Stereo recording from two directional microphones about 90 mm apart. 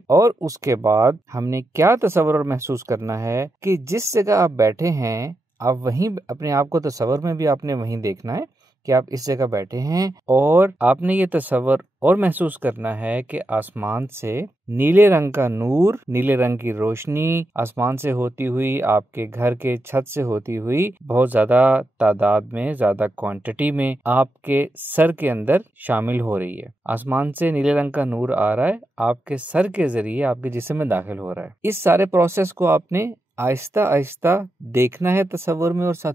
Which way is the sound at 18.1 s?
25° right (ahead or behind).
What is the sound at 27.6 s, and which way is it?
Speech, 10° right (ahead or behind).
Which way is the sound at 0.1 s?
40° right (ahead or behind).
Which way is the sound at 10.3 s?
25° right (ahead or behind).